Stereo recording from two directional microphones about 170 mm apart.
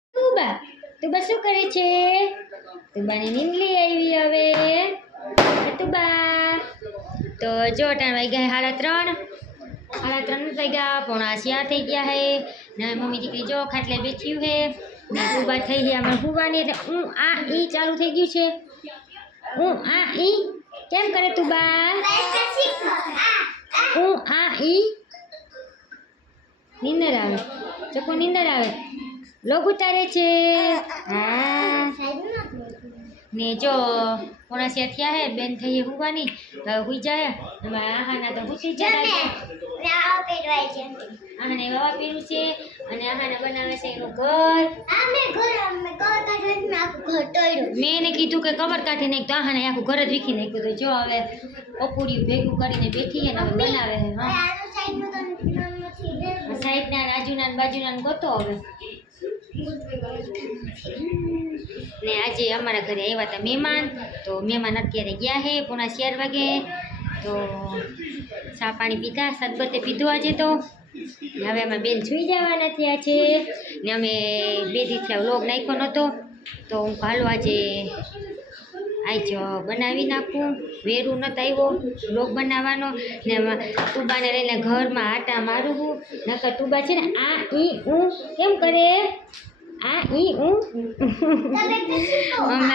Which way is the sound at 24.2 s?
25° left (ahead or behind).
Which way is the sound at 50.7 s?
25° left (ahead or behind).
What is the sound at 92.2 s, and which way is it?
A woman's voice, centre (ahead or behind).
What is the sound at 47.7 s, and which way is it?
A woman's voice, centre (ahead or behind).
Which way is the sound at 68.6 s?
10° right (ahead or behind).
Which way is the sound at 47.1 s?
70° right (ahead or behind).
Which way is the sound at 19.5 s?
25° left (ahead or behind).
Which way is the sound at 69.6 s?
10° right (ahead or behind).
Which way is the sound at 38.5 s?
Centre (ahead or behind).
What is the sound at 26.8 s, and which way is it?
Speech, 25° left (ahead or behind).